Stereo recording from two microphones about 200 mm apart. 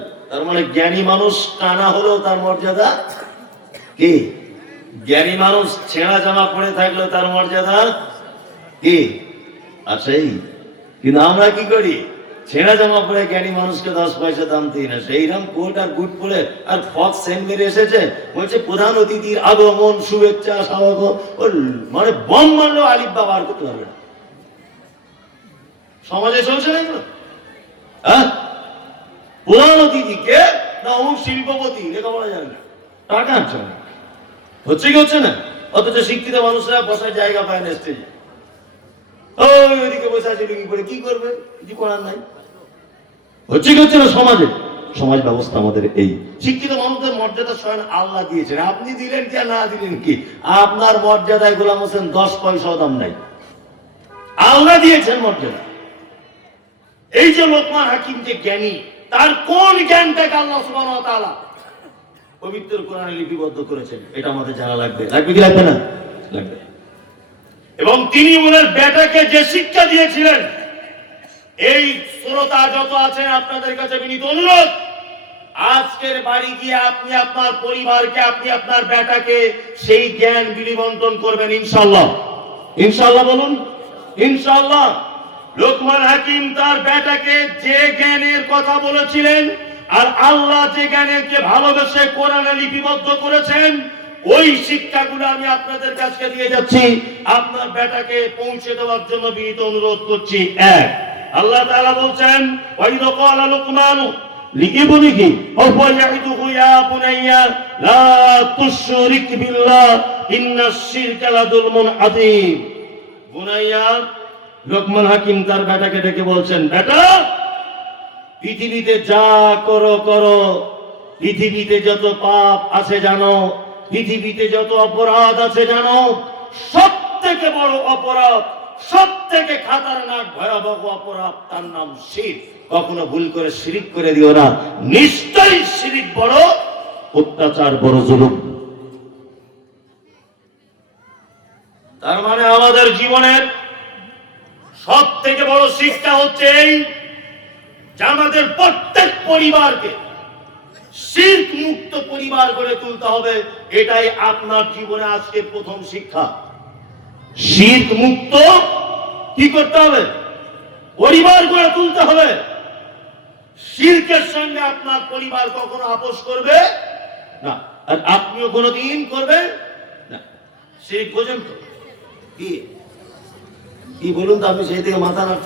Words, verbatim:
তার মানে জ্ঞানী মানুষ কানা হলেও তার মর্যাদা কি? জ্ঞানী মানুষ ছেঁড়া জামা পরে থাকলেও তার মর্যাদা কি? আছেই। কিন্তু আমরা কি করি? ছেঁড়া জামা পরে জ্ঞানী মানুষকে দশ পয়সা দাম দিই না। সেইরকম কোট আর বুট পরে আর ফক সেন্ট মেরে এসেছে, বলছে প্রধান অতিথির আগমন শুভেচ্ছা স্বাগত, মানে বম মারলেও আলিফ বা বার করতে পারবে না। সমাজে চলছে না এগুলো? হ্যাঁ, প্রধান অতিথিকে না অমুক শিল্পপতি লেখাপড়া জানে না, টাকা আনছে না, হচ্ছে কি হচ্ছে না? অথচ শিক্ষিত মানুষরা বসার জায়গা পায় না স্টেজে। ওই ওইদিকে বসে আছে কি করে, কি করবে? কিছু করার নাই। হচ্ছে কি হচ্ছে না সমাজে? সমাজ ব্যবস্থা আমাদের এই। শিক্ষিত মানুষদের মর্যাদা স্বয়ং আল্লাহ দিয়েছেন, আপনি দিলেন কি আর না দিলেন কি? আপনার মর্যাদায় গোলাম হোসেন দশ পয়সাও দাম নাই, আল্লাহ দিয়েছেন মর্যাদা। এই যে লোকমান হাকিম যে জ্ঞানী, তার কোন জ্ঞানটাকে আল্লাহ সুবহানাহু ওয়া তাআলা পবিত্র কোরআনে লিপিবদ্ধ করেছেন, এটা আমাদের জানা লাগবে। লাগবে কি লাগবে না? লাগবে। এবং তিনি ওনার বেটাকে যে শিক্ষা দিয়েছিলেন, এই শ্রোতা যত আছেন আপনাদের কাছে বিনীত অনুরোধ, আজকের বাড়ি গিয়ে আপনি আপনার পরিবারকে, আপনি আপনার বেটাকে সেই জ্ঞান বিনিবন্টন করবেন ইনশাআল্লাহ। ইনশাআল্লাহ বলুন, ইনশাআল্লাহ। লোকমান হাকিম তার বেটাকে যে জ্ঞানের কথা বলেছিলেন, আর আল্লাহ যে জ্ঞানকে ভালোবেসে কোরআনে লিপিবদ্ধ করেছেন, ওই শিক্ষাগুলো আমি আপনাদের কাছে দিয়ে যাচ্ছি, আপনার বেটাকে পৌঁছে দেওয়ার জন্য বিনীত অনুরোধ করছি। এক, আল্লাহ তাআলা বলছেন, ওয়াইদ ক্বালা লুকমানু লিইবনিহি ওয়া হুয়া ইয়াইদুহু ইয়া বুনাইয়া লা তুশরিক বিল্লাহ ইন্নাশ শিরকা লাযুলমুন আযীম। বুনাইয়া, লোকমান হাকিম তার বেটাকে ডেকে বলছেন, বেটা, পৃথিবীতে যা করো করো, পৃথিবীতে যত পাপ আছে জানো, পৃথিবীতে যত অপরাধ আছে জানো, সব থেকে বড় অপরাধ, সব থেকে খাতারনাক ভয়াবহ অপরাধ, তার নাম শিরক। কখনো ভুল করে শিরক করে দিও না, নিশ্চয়ই শিরক বড় অত্যাচার, বড় জুলুম। তার মানে আমাদের জীবনের সব থেকে বড় শিক্ষা হচ্ছে এই যে আমাদের প্রত্যেক পরিবারকে শিরক মুক্ত পরিবার গড়ে তুলতে হবে। এটাই আপনার জীবনে আজকের প্রথম শিক্ষা। শিরক মুক্ত কি করতে হবে? পরিবার গড়ে তুলতে হবে। শিরকের সঙ্গে আপনার পরিবার কখনো আপোষ করবে না, আর আপনিও কোনোদিন করবেন না। শিরক বোঝেন তো কি? কি বলুন তো, আপনি সেই থেকে মাথা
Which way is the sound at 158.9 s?
35° right (ahead or behind).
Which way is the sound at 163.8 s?
35° right (ahead or behind).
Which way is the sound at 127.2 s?
35° right (ahead or behind).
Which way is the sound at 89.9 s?
35° right (ahead or behind).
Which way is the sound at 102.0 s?
35° right (ahead or behind).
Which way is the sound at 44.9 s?
35° right (ahead or behind).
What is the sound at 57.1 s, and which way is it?
A man's voice, 35° right (ahead or behind).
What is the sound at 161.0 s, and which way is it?
A man's voice, 35° right (ahead or behind).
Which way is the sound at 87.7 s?
35° right (ahead or behind).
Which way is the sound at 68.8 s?
35° right (ahead or behind).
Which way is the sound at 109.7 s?
35° right (ahead or behind).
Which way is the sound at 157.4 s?
35° right (ahead or behind).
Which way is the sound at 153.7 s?
35° right (ahead or behind).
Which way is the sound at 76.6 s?
35° right (ahead or behind).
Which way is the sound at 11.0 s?
35° right (ahead or behind).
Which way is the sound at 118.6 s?
35° right (ahead or behind).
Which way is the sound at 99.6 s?
35° right (ahead or behind).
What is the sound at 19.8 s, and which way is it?
A man's voice, 35° right (ahead or behind).